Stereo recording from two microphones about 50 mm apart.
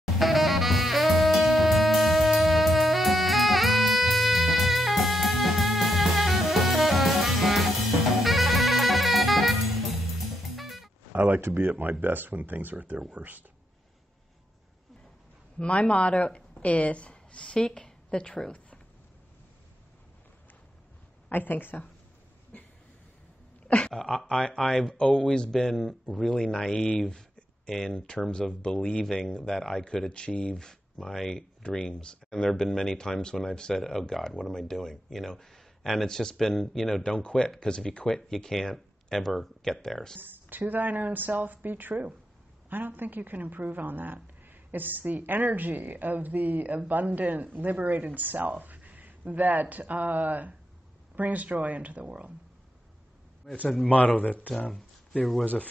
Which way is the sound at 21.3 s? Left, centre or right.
Left.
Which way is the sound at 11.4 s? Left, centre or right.
Right.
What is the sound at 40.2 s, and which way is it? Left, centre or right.
A man's voice, right.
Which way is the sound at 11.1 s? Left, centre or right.
Right.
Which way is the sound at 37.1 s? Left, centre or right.
Centre.